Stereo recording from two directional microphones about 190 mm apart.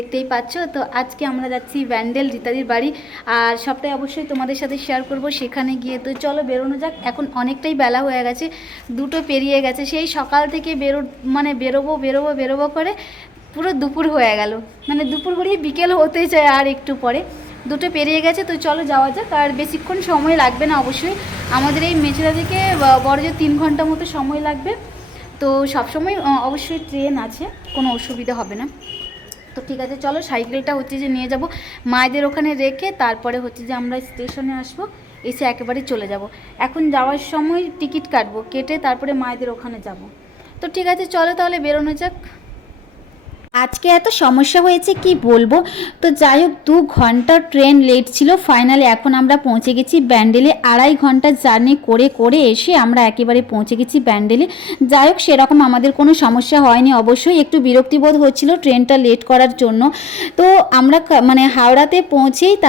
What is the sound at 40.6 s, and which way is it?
A woman's voice, 5° right (ahead or behind).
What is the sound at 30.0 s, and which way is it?
A woman's voice, 5° right (ahead or behind).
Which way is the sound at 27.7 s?
5° left (ahead or behind).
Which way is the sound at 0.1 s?
5° right (ahead or behind).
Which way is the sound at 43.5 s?
35° left (ahead or behind).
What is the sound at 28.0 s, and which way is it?
A woman's voice, 5° right (ahead or behind).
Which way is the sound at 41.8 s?
5° right (ahead or behind).